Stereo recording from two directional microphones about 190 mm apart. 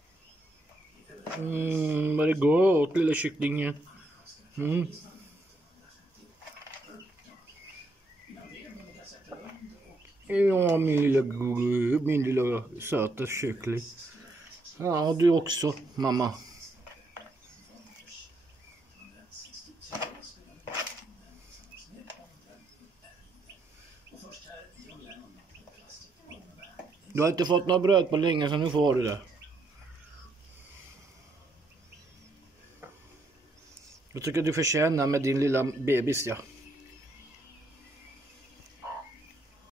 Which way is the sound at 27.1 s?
20° right (ahead or behind).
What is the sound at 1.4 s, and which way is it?
Speech, 10° right (ahead or behind).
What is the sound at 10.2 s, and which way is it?
Speech, 10° right (ahead or behind).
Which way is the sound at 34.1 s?
15° right (ahead or behind).